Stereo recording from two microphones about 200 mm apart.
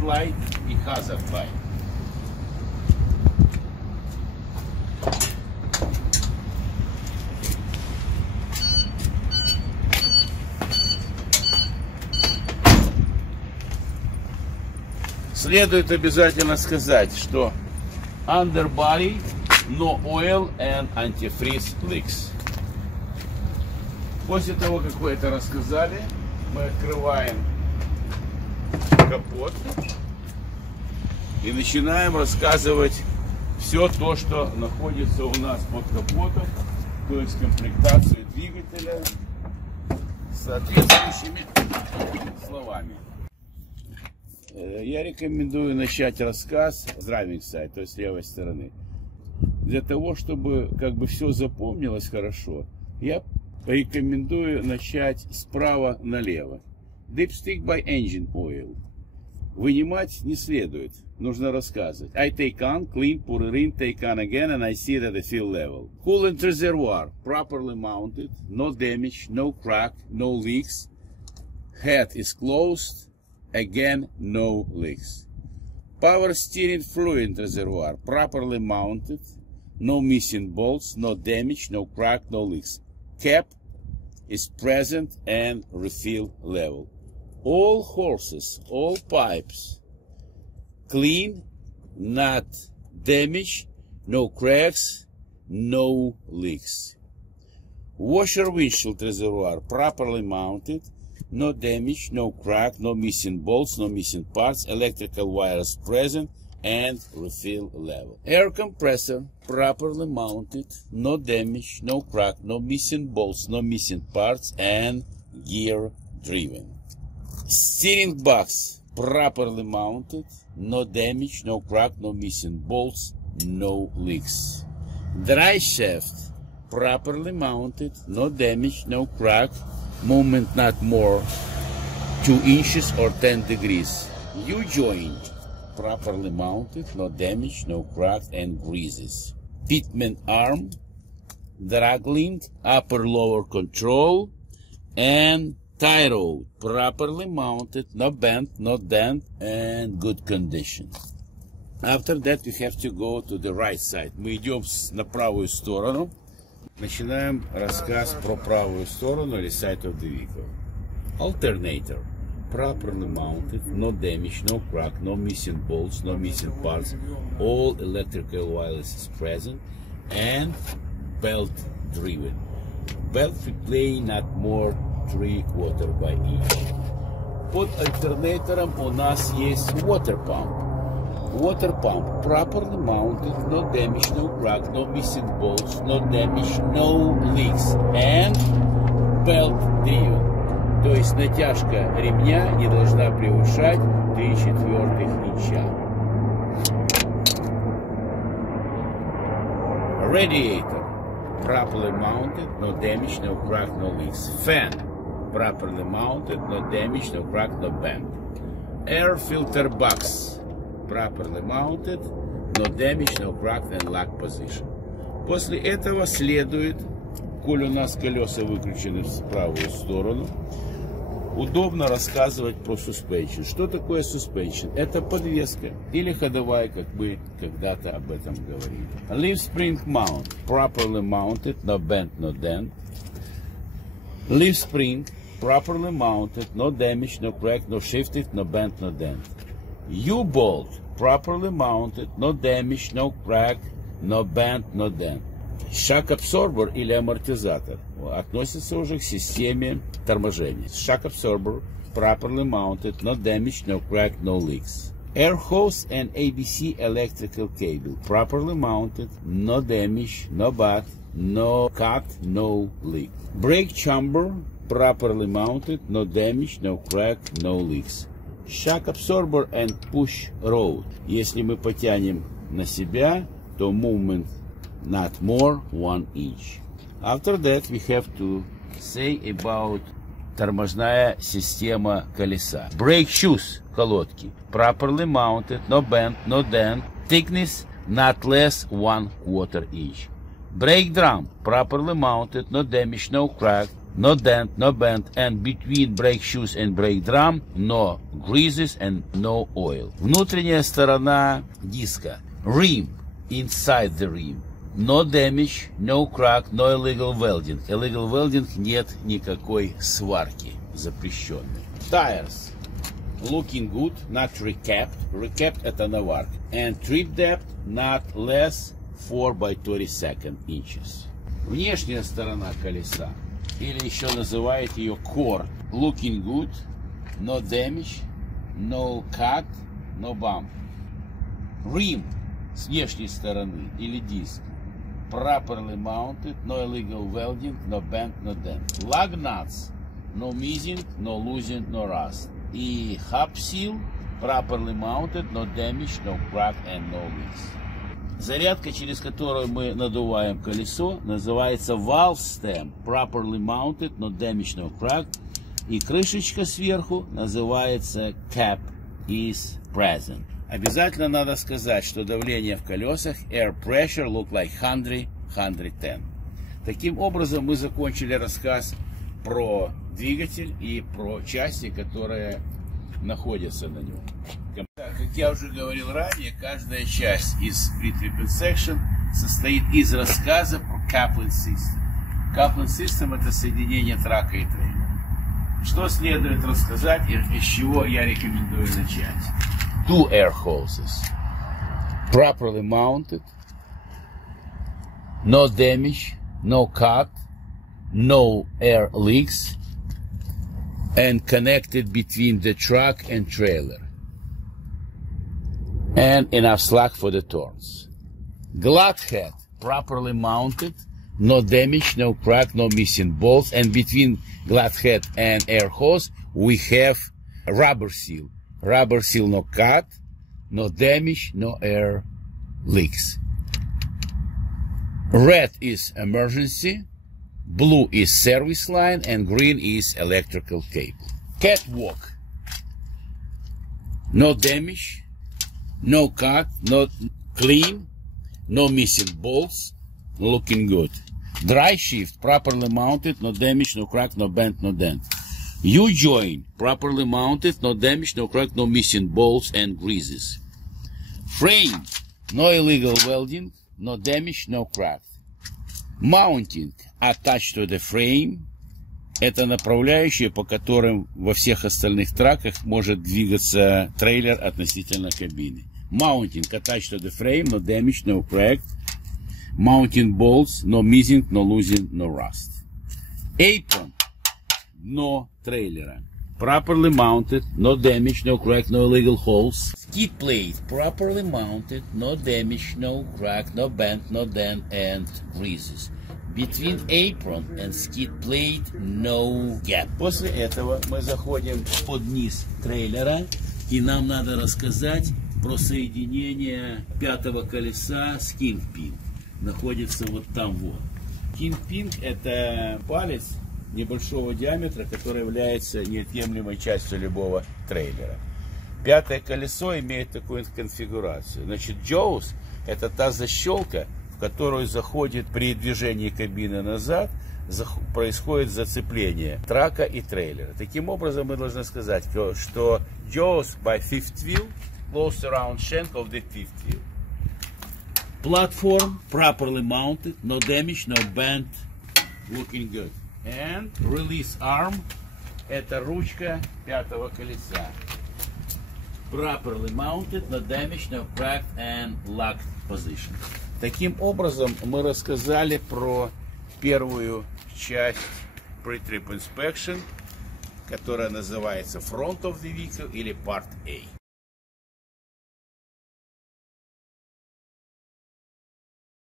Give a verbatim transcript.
Flight и hazard light. Следует обязательно сказать, что underbody, no oil and antifreeze leaks. После того, как вы это рассказали, мы открываем капот и начинаем рассказывать все то, что находится у нас под капотом, то есть комплектацию двигателя с соответствующими словами. Я рекомендую начать рассказ с driving side, то есть с левой стороны. Для того, чтобы как бы все запомнилось хорошо, я рекомендую начать справа налево. Dipstick by engine oil. Вынимать не следует, нужно рассказывать. I take on, clean, put it in, take on again, and I see it at the field level. Coolant reservoir, properly mounted, no damage, no crack, no leaks. Head is closed. Again, no leaks. Power steering fluid reservoir, properly mounted, no missing bolts, no damage, no crack, no leaks. Cap is present and refill level. All hoses, all pipes, clean, not damaged, no cracks, no leaks. Washer windshield reservoir, properly mounted, no damage, no crack, no missing bolts, no missing parts, electrical wires present, and refill level. Air compressor, properly mounted, no damage, no crack, no missing bolts, no missing parts, and gear driven. Steering box, properly mounted, no damage, no crack, no missing bolts, no leaks. Drive shaft, properly mounted, no damage, no crack, movement not more two inches or ten degrees. U-joint, properly mounted, no damage, no cracks and greases. Pitman arm, drag link, upper lower control, and tie rod, properly mounted, no bend, no dent, and good condition. After that we have to go to the right side. Мы идем на правую сторону. Начинаем рассказ про правую сторону или side of the vehicle. Alternator, properly mounted, no damage, no crack, no missing bolts, no missing parts, all electrical wires is present, and belt driven. Belt replay not more three quarter by inch. Под альтернатором у нас есть water pump. Water pump, properly mounted, no damage, no crack, no missing bolts, no damage, no leaks, and belt driven. То есть натяжка ремня не должна превышать три четвёртых инча. Radiator, properly mounted, no damage, no crack, no leaks. Fan, properly mounted, no damage, no crack, no bend. Air filter box, properly mounted, no damage, no crack, and lock position. После этого следует, коль у нас колеса выключены в правую сторону, удобно рассказывать про suspension. Что такое suspension? Это подвеска или ходовая, как мы когда-то об этом говорили. Leaf spring mount, properly mounted, no bend, no dent. Leaf spring, properly mounted, no damage, no crack, no shifted, no bend, no dent. U-bolt, properly mounted, no damage, no crack, no bend, no dent. Shock absorber или амортизатор относится уже к системе торможения. Shock absorber, properly mounted, no damage, no crack, no leaks. Air hose and A B C electrical cable, properly mounted, no damage, no butt, no cut, no leak. Brake chamber, properly mounted, no damage, no crack, no leaks. Shock absorber and push rod. Если мы потянем на себя, то movement not more one inch. After that we have to say about тормозная система колеса. Brake shoes, колодки, properly mounted, no bend, no dent, thickness not less one quarter inch. Brake drum properly mounted, no damage, no crack, no dent, no bend, and between brake shoes and brake drum no greases and no oil. Внутренняя сторона диска. Rim, inside the rim. No damage, no crack, no illegal welding. Illegal welding нет никакой сварки запрещенной. Tires. Looking good, not recapped. Recapped это наварка. And trip depth not less four by twenty-second inches. Внешняя сторона колеса, или еще называют ее core. Looking good, no damage, no cut, no bump. Rim с внешней стороны или диск. Properly mounted, no illegal welding, no bend, no dent. Lug nuts, no missing, no losing, no rust. И hub seal, properly mounted, no damage, no crack and no leaks. Зарядка, через которую мы надуваем колесо, называется valve stem, properly mounted, no damage, no crack. И крышечка сверху называется cap is present. Обязательно надо сказать, что давление в колесах air pressure look like one hundred, one ten. Таким образом мы закончили рассказ про двигатель и про части, которые находятся на нем. Как я уже говорил ранее, каждая часть из pre-trip section состоит из рассказа про coupling system. Coupling system — это соединение трака и трейлера. Что следует рассказать и из чего я рекомендую начать? Two air hoses, properly mounted, no damage, no cut, no air leaks, and connected between the truck and trailer, and enough slack for the turns. Glad head, properly mounted, no damage, no crack, no missing bolts, and between glad head and air hose we have rubber seal. Rubber seal, no cut, no damage, no air leaks. Red is emergency, blue is service line, and green is electrical cable. Catwalk. No damage, no cut, no clean, no missing bolts, looking good. Dry shift, properly mounted, no damage, no crack, no bend, no dent. U-joint, properly mounted, no damage, no crack, no missing bolts and greases. Frame, no illegal welding, no damage, no crack. Mounting, attached to the frame. Это направляющие, по которым во всех остальных траках может двигаться трейлер относительно кабины. Mounting, attached to the frame, no damage, no crack. Mounting bolts, no missing, no losing, no rust. Apron, дно трейлера. Properly mounted, no damage, no crack, no illegal holes. Skid plate, properly mounted, no damage, no crack, no bend, no dent, and greases. Between apron and skid plate, no gap. После этого мы заходим под низ трейлера, и нам надо рассказать про соединение пятого колеса с Kingpin. Находится вот там вот. Kingpin — это палец небольшого диаметра, который является неотъемлемой частью любого трейлера. Пятое колесо имеет такую конфигурацию. Значит, jaws — это та защелка, в которую заходит при движении кабины назад, происходит зацепление трака и трейлера. Таким образом, мы должны сказать, что jaws by fifth wheel close around shank of the fifth wheel. Platform, properly mounted, no damage, no bend, looking good. And release arm, это ручка пятого колеса. Properly mounted, no damage, no crack and locked position. Таким образом, мы рассказали про первую часть pre-trip inspection, которая называется front of the vehicle или part A.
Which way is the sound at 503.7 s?
45° left (ahead or behind).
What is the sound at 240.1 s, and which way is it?
A man's voice, 25° left (ahead or behind).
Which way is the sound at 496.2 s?
60° left (ahead or behind).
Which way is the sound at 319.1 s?
35° left (ahead or behind).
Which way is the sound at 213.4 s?
60° left (ahead or behind).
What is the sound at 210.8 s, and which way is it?
Speech, 60° left (ahead or behind).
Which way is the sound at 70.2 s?
55° right (ahead or behind).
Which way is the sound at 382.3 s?
5° right (ahead or behind).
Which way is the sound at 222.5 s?
45° left (ahead or behind).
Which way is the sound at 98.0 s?
45° right (ahead or behind).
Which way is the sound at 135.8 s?
35° right (ahead or behind).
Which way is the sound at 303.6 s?
Centre (ahead or behind).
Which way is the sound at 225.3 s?
45° left (ahead or behind).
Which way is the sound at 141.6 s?
45° right (ahead or behind).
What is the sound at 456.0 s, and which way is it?
Speech, 55° right (ahead or behind).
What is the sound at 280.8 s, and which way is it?
Speech, 5° right (ahead or behind).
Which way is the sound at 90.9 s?
40° right (ahead or behind).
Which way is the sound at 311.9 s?
25° left (ahead or behind).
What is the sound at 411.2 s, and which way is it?
Speech, 45° right (ahead or behind).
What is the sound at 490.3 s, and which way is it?
Speech, 15° right (ahead or behind).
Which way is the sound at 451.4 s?
25° right (ahead or behind).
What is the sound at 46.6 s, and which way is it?
A man's voice, 50° right (ahead or behind).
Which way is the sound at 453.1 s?
35° right (ahead or behind).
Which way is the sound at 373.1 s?
35° left (ahead or behind).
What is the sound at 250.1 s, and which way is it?
Speech, 45° left (ahead or behind).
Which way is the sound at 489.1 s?
50° right (ahead or behind).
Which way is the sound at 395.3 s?
30° right (ahead or behind).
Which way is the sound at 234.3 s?
40° left (ahead or behind).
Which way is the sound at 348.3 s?
20° left (ahead or behind).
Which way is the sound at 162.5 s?
65° left (ahead or behind).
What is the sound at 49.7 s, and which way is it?
A man's voice, 50° right (ahead or behind).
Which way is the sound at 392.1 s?
45° right (ahead or behind).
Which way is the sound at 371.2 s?
45° left (ahead or behind).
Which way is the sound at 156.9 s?
55° left (ahead or behind).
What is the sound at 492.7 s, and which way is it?
Speech, 30° left (ahead or behind).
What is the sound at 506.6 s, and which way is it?
Speech, 10° left (ahead or behind).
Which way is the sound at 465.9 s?
40° right (ahead or behind).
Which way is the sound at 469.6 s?
40° right (ahead or behind).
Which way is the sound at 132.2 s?
50° right (ahead or behind).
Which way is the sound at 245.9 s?
45° left (ahead or behind).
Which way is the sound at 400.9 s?
55° right (ahead or behind).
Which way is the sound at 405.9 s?
30° right (ahead or behind).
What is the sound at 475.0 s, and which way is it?
Speech, 20° right (ahead or behind).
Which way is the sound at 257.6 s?
40° left (ahead or behind).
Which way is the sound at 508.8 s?
5° left (ahead or behind).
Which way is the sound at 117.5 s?
45° right (ahead or behind).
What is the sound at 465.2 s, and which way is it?
Speech, 30° right (ahead or behind).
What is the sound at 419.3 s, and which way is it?
Speech, 50° right (ahead or behind).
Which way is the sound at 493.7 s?
65° left (ahead or behind).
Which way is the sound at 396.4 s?
30° right (ahead or behind).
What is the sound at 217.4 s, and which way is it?
Speech, 40° left (ahead or behind).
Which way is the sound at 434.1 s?
60° right (ahead or behind).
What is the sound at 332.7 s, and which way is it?
Speech, 20° left (ahead or behind).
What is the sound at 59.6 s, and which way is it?
A man's voice, 55° right (ahead or behind).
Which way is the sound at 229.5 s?
30° left (ahead or behind).